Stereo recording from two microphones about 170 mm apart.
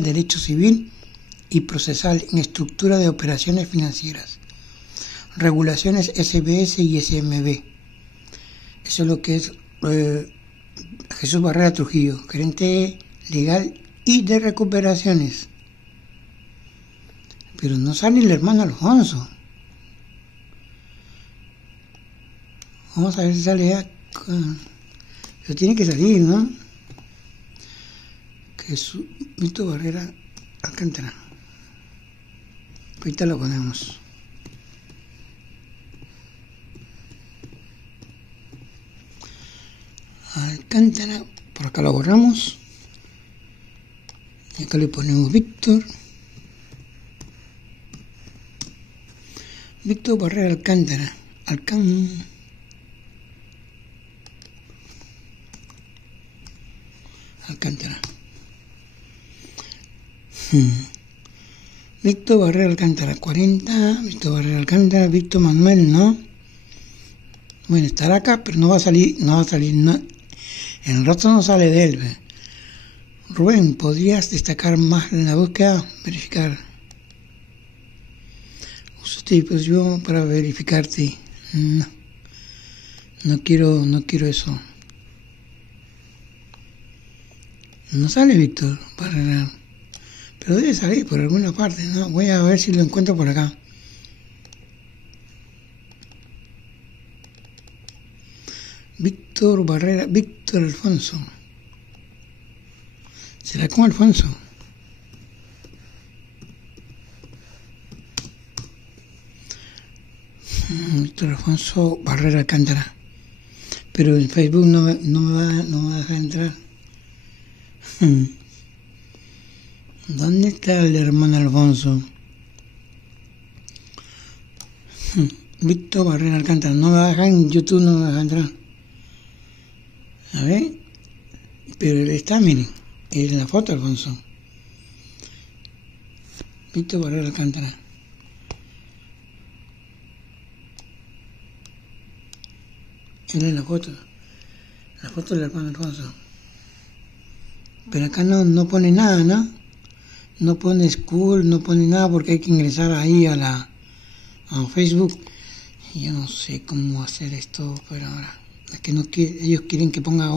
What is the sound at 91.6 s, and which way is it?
Speech, 50° left (ahead or behind).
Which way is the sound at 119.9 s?
45° left (ahead or behind).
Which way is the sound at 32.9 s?
10° left (ahead or behind).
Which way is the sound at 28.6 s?
20° left (ahead or behind).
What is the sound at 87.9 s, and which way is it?
Speech, 50° left (ahead or behind).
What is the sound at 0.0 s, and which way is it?
Speech, 15° left (ahead or behind).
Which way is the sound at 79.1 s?
50° left (ahead or behind).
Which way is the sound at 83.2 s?
50° left (ahead or behind).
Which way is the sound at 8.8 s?
15° left (ahead or behind).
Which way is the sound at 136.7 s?
25° left (ahead or behind).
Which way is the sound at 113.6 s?
45° left (ahead or behind).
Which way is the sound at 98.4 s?
50° left (ahead or behind).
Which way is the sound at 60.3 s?
45° left (ahead or behind).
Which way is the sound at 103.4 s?
50° left (ahead or behind).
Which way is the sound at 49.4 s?
45° left (ahead or behind).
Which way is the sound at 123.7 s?
45° left (ahead or behind).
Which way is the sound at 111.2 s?
50° left (ahead or behind).